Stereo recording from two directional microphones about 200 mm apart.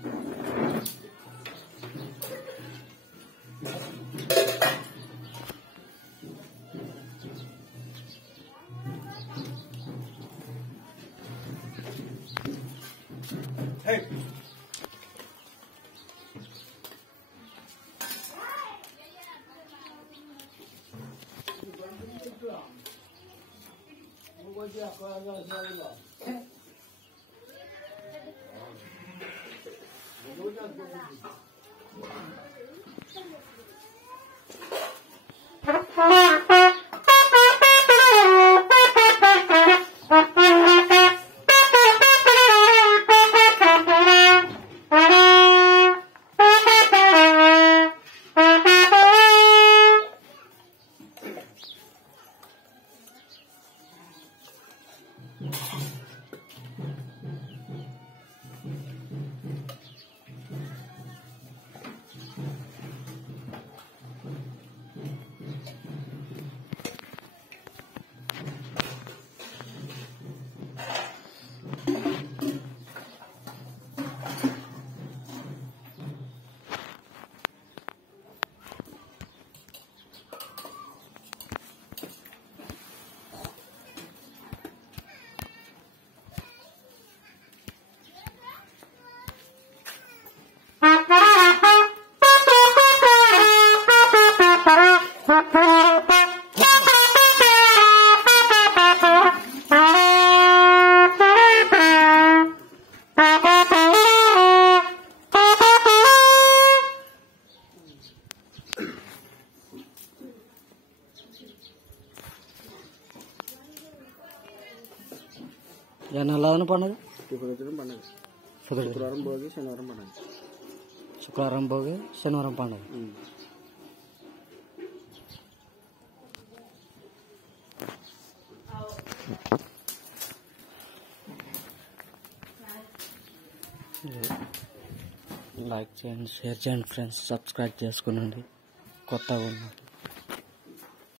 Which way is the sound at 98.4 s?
Centre (ahead or behind).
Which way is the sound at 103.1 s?
5° left (ahead or behind).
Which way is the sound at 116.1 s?
30° right (ahead or behind).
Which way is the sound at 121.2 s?
35° right (ahead or behind).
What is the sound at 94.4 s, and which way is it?
Trumpet, centre (ahead or behind).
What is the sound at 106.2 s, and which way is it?
Music, 15° left (ahead or behind).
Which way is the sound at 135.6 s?
30° right (ahead or behind).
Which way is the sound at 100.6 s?
5° left (ahead or behind).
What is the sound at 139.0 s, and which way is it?
Speech, 30° right (ahead or behind).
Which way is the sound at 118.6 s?
40° right (ahead or behind).